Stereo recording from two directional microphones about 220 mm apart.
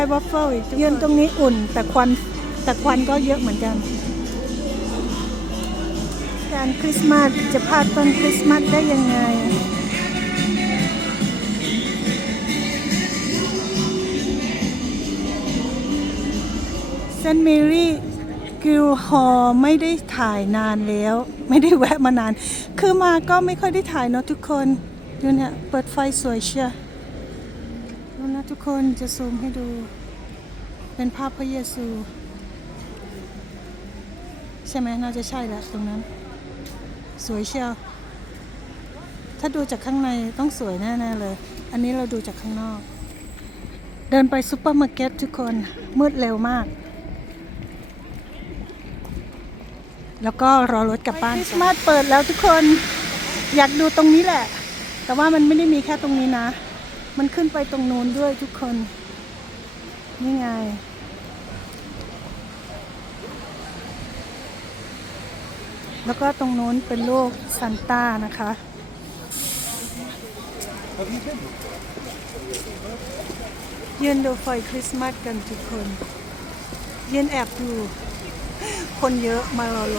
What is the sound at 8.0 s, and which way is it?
Music, 50° right (ahead or behind).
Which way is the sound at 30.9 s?
Centre (ahead or behind).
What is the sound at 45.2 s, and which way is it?
Speech, 15° right (ahead or behind).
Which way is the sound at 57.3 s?
10° right (ahead or behind).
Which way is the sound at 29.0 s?
20° right (ahead or behind).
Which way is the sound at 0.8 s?
5° right (ahead or behind).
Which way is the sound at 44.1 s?
Centre (ahead or behind).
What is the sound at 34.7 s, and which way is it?
A woman's voice, centre (ahead or behind).